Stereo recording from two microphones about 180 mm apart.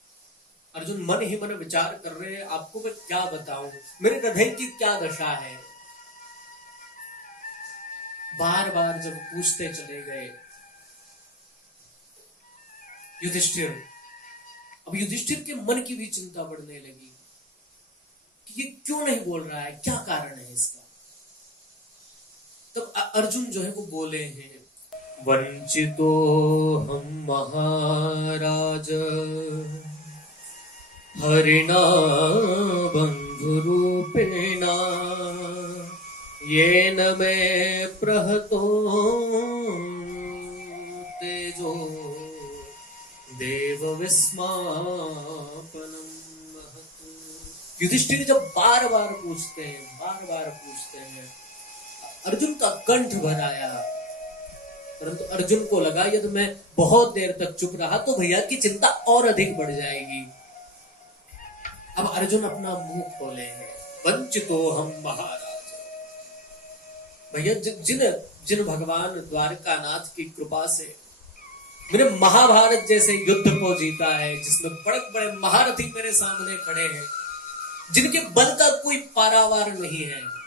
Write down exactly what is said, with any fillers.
अर्जुन मन ही मन विचार कर रहे हैं, आपको मैं क्या बताऊं, मेरे हृदय की क्या दशा है। बार बार जब पूछते चले गए युधिष्ठिर, अब युधिष्ठिर के मन की भी चिंता बढ़ने लगी कि ये क्यों नहीं बोल रहा है, क्या कारण है इसका। तब अर्जुन जो है वो बोले हैं, वंचितो हम महाराज हरिणा बंधुरूपेणा येन मे प्रहतो तेजो देव विस्मापनम। युधिष्ठिर जब बार बार पूछते हैं बार बार पूछते हैं, अर्जुन का कंठ भर आया, परंतु अर्जुन को लगा यदि मैं बहुत देर तक चुप रहा तो भैया की चिंता और अधिक बढ़ जाएगी। अब अर्जुन अपना मुंह खोले हैं, वंचितो हम महाराज। भैया जिन जिन भगवान द्वारकानाथ की कृपा से मैंने महाभारत जैसे युद्ध को जीता है, जिसमें बड़े बड़े महारथी मेरे सामने खड़े हैं, जिनके बल का कोई पारावार नहीं है,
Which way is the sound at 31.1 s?
45° left (ahead or behind).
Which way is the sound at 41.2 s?
45° left (ahead or behind).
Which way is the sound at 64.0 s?
45° left (ahead or behind).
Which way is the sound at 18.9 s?
45° left (ahead or behind).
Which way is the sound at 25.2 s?
45° left (ahead or behind).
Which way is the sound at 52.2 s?
45° left (ahead or behind).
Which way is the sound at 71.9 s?
45° left (ahead or behind).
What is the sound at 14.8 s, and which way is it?
Speech, 45° left (ahead or behind).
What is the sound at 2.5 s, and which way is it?
Speech, 45° left (ahead or behind).